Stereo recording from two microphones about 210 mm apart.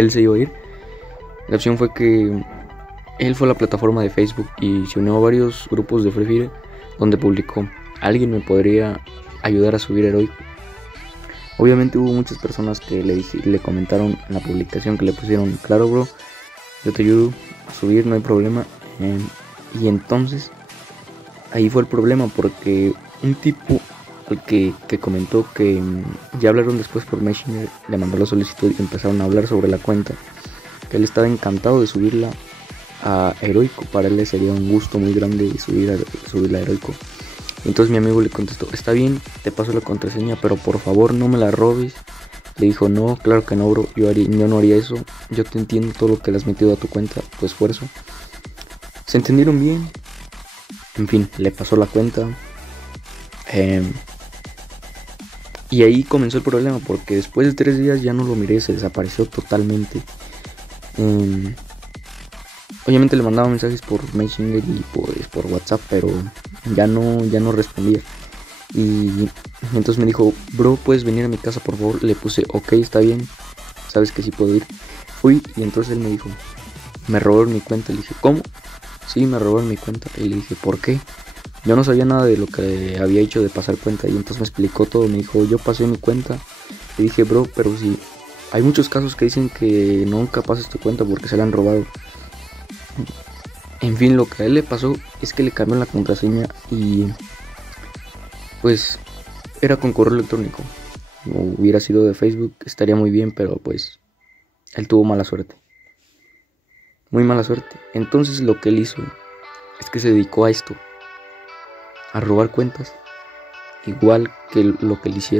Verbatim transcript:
él se iba a ir. La opción fue que él fue a la plataforma de Facebook y se unió a varios grupos de Free Fire donde publicó: ¿alguien me podría ayudar a subir Heroic? Obviamente hubo muchas personas que le, le comentaron en la publicación, que le pusieron: claro bro, yo te ayudo a subir, no hay problema. eh, Y entonces ahí fue el problema, porque un tipo al que, que comentó que ya hablaron después por Messenger, le mandó la solicitud y empezaron a hablar sobre la cuenta, que él estaba encantado de subirla a Heroico. Para él le sería un gusto muy grande subir a, subirla a Heroico. Entonces mi amigo le contestó: está bien, te paso la contraseña, pero por favor no me la robes. Le dijo: no, claro que no bro, yo, haría, yo no haría eso, yo te entiendo todo lo que le has metido a tu cuenta, tu esfuerzo. Se entendieron bien. En fin, le pasó la cuenta. Eh, y ahí comenzó el problema, porque después de tres días ya no lo miré, se desapareció totalmente. Eh, obviamente le mandaba mensajes por Messenger y pues por WhatsApp, pero ya no, ya no respondía. Y entonces me dijo: bro, ¿puedes venir a mi casa por favor? Le puse: ok, está bien, sabes que sí puedo ir. Fui y entonces él me dijo: me robaron mi cuenta. Le dije: ¿cómo? Sí, me robaron mi cuenta. Y le dije: ¿por qué? Yo no sabía nada de lo que había hecho de pasar cuenta. Y entonces me explicó todo. Me dijo: yo pasé mi cuenta. Le dije: bro, pero si hay muchos casos que dicen que nunca pases tu cuenta porque se la han robado. En fin, lo que a él le pasó es que le cambió la contraseña y pues era con correo electrónico. O hubiera sido de Facebook, estaría muy bien, pero pues él tuvo mala suerte. Muy mala suerte. Entonces lo que él hizo es que se dedicó a esto, a robar cuentas, igual que lo que le hicieron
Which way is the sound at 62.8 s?
5° right (ahead or behind).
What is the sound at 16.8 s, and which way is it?
Speech, 15° right (ahead or behind).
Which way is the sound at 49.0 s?
20° right (ahead or behind).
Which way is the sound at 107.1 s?
10° right (ahead or behind).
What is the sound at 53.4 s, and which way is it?
Speech, centre (ahead or behind).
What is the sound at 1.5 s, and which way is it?
Speech, centre (ahead or behind).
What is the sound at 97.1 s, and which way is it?
Music, centre (ahead or behind).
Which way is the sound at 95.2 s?
15° right (ahead or behind).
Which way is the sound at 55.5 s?
5° right (ahead or behind).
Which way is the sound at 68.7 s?
15° right (ahead or behind).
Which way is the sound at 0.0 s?
10° left (ahead or behind).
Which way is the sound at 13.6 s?
Centre (ahead or behind).